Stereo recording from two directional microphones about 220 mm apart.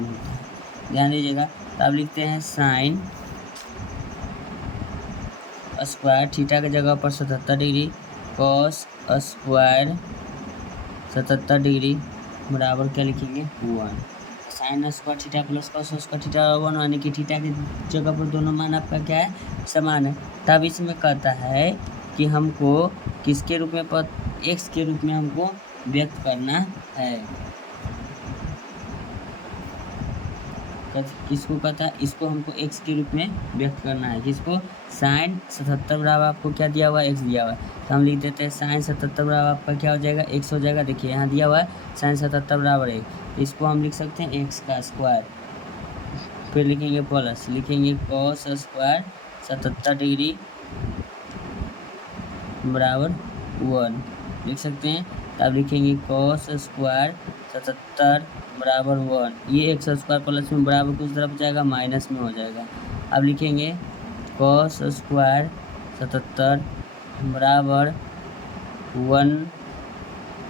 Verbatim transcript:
ध्यान दीजिएगा। तो आप लिखते हैं साइन स्क्वायर थीटा के जगह पर सतहत्तर डिग्री कॉस स्क्वायर सतहत्तर डिग्री बराबर क्या लिखेंगे one. Sine square theta plus cos square theta one, यानी कि थीटा की जगह पर दोनों मान आपका क्या है समान है। तब इसमें कहता है कि हमको किसके रूप में पद एक्स के रूप में हमको व्यक्त करना है। किसको कहता है, इसको हमको एक्स के रूप में व्यक्त करना है। किसको, साइन सतहत्तर बराबर आपको क्या दिया हुआ है एक्स दिया हुआ है। तो हम लिख देते हैं साइन सतहत्तर बराबर आपका क्या हो जाएगा एक्स हो जाएगा। देखिए यहाँ दिया हुआ है साइन सतहत्तर बराबर एक, तो इसको हम लिख सकते हैं एक्स का स्क्वायर, फिर लिखेंगे प्लस लिखेंगे कॉस स्क्वायर सतहत्तर डिग्री बराबर वन लिख सकते हैं। तब लिखेंगे कॉस स्क्वायर सतहत्तर बराबर वन, ये एक्स स्क्वायर प्लस में बराबर कुछ तरफ जाएगा माइनस में हो जाएगा। अब लिखेंगे कॉस स्क्वायर सतहत्तर बराबर वन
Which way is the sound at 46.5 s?
20° left (ahead or behind).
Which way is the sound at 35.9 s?
25° left (ahead or behind).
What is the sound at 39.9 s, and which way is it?
Speech, 25° left (ahead or behind).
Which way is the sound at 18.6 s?
30° left (ahead or behind).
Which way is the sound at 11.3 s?
25° left (ahead or behind).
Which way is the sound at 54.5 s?
20° left (ahead or behind).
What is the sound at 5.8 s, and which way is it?
Speech, 25° left (ahead or behind).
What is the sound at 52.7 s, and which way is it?
Speech, 20° left (ahead or behind).